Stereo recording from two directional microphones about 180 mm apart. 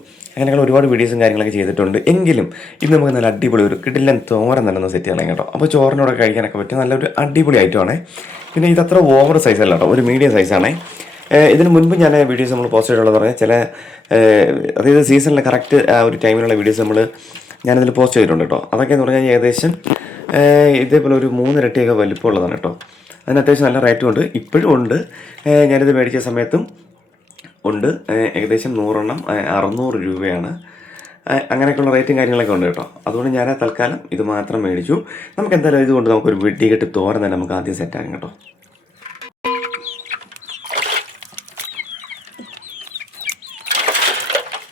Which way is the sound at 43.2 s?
50° right (ahead or behind).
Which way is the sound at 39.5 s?
45° right (ahead or behind).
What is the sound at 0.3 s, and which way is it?
Speech, 5° left (ahead or behind).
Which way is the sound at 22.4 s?
5° left (ahead or behind).